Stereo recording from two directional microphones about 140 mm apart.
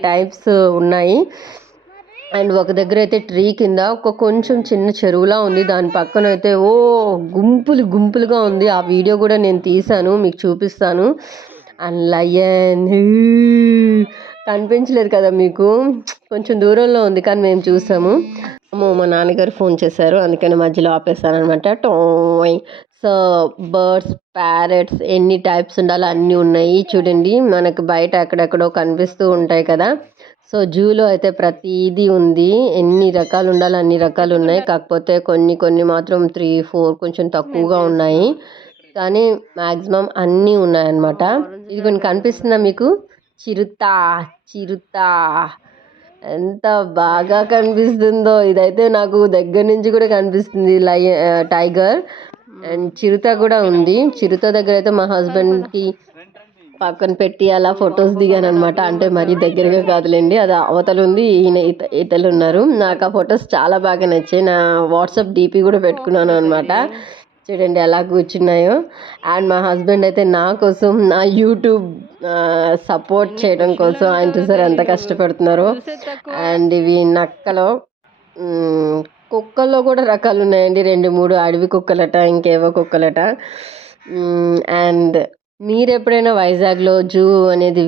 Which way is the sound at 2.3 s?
35° right (ahead or behind).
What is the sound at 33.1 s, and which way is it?
Speech, 35° right (ahead or behind).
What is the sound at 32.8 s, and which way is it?
Speech, 20° right (ahead or behind).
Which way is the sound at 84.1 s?
30° right (ahead or behind).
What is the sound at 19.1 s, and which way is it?
Speech, 60° right (ahead or behind).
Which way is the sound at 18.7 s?
40° right (ahead or behind).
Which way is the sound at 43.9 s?
35° right (ahead or behind).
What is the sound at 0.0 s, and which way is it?
Speech, 35° right (ahead or behind).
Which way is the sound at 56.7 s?
50° right (ahead or behind).